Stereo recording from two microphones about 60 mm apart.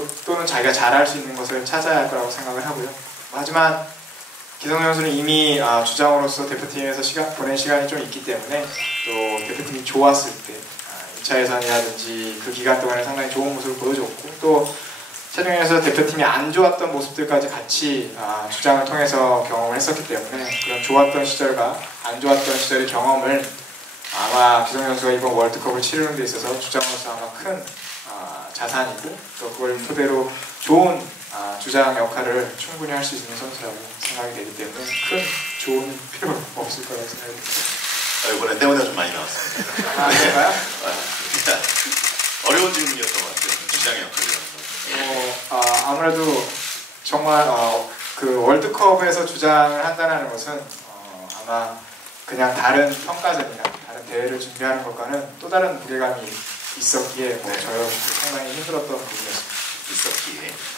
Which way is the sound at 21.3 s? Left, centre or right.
Centre.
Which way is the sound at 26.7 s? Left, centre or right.
Centre.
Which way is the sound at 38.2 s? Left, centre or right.
Centre.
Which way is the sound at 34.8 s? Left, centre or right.
Centre.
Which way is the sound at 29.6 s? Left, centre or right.
Centre.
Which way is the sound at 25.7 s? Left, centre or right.
Centre.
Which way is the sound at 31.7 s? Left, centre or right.
Centre.